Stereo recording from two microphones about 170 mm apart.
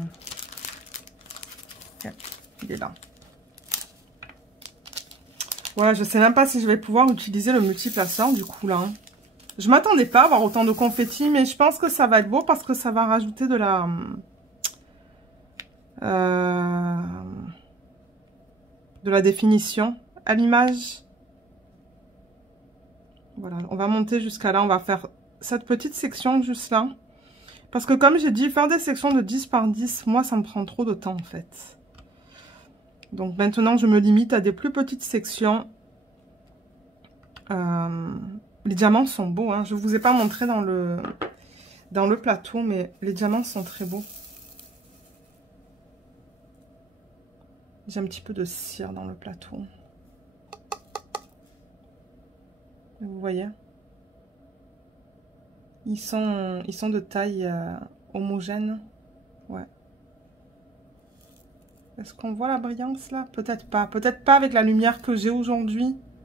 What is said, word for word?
Okay, il est là. Voilà, je sais même pas si je vais pouvoir utiliser le multiplaceur du coup là. Je m'attendais pas à avoir autant de confettis, mais je pense que ça va être beau parce que ça va rajouter de la... Euh, de la définition à l'image. Voilà, on va monter jusqu'à là, on va faire cette petite section juste là. Parce que comme j'ai dit, faire des sections de dix par dix, moi ça me prend trop de temps en fait. Donc maintenant je me limite à des plus petites sections. Euh, les diamants sont beaux, hein. Je ne vous ai pas montré dans le, dans le plateau, mais les diamants sont très beaux. J'ai un petit peu de cire dans le plateau. Vous voyez, ils sont, ils sont de taille euh, homogène. Ouais. Est-ce qu'on voit la brillance là? Peut-être pas. Peut-être pas avec la lumière que j'ai aujourd'hui.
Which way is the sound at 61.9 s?
35° right (ahead or behind).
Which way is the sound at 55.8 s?
40° right (ahead or behind).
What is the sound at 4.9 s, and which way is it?
Speech, 40° right (ahead or behind).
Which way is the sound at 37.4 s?
30° right (ahead or behind).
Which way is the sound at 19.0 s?
30° right (ahead or behind).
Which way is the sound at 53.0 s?
40° right (ahead or behind).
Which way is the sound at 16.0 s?
25° right (ahead or behind).